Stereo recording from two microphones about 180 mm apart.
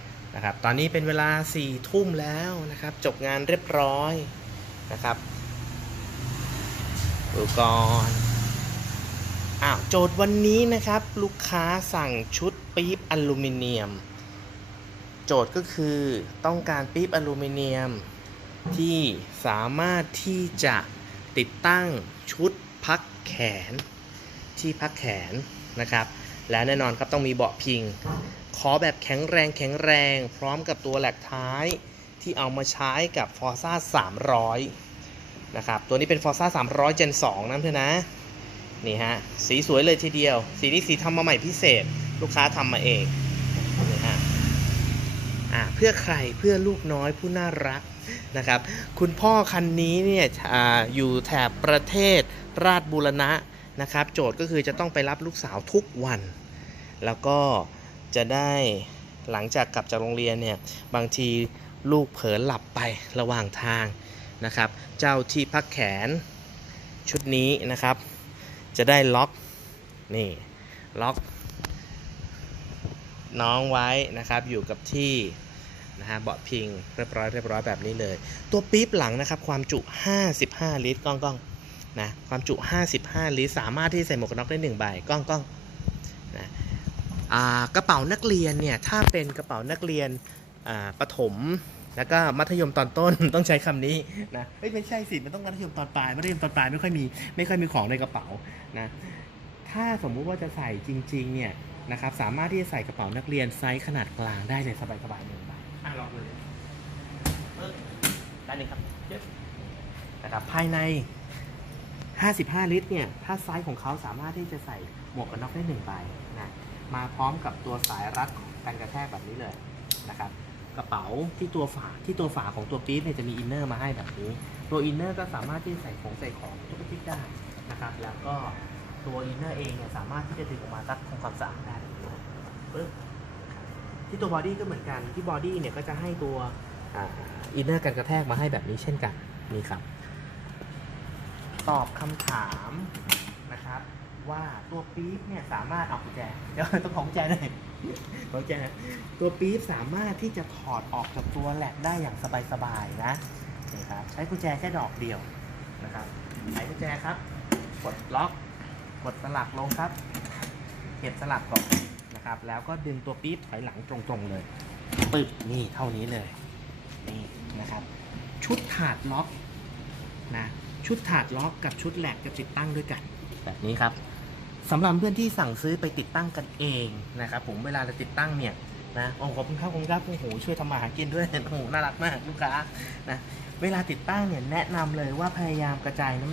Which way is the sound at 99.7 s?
40° right (ahead or behind).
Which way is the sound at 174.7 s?
30° right (ahead or behind).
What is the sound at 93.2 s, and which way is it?
Speech, 20° right (ahead or behind).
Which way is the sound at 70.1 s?
20° left (ahead or behind).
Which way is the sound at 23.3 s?
Centre (ahead or behind).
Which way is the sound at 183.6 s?
5° right (ahead or behind).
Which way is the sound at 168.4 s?
55° right (ahead or behind).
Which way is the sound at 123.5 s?
20° right (ahead or behind).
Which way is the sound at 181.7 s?
Centre (ahead or behind).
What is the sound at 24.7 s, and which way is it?
Speech, 10° left (ahead or behind).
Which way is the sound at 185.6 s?
20° right (ahead or behind).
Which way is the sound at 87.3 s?
10° left (ahead or behind).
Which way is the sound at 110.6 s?
30° right (ahead or behind).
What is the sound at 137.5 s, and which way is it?
Speech, 15° right (ahead or behind).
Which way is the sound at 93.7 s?
70° right (ahead or behind).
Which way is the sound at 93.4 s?
40° right (ahead or behind).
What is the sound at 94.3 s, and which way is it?
Speech, 45° right (ahead or behind).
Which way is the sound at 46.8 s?
Centre (ahead or behind).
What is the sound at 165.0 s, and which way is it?
Speech, 15° right (ahead or behind).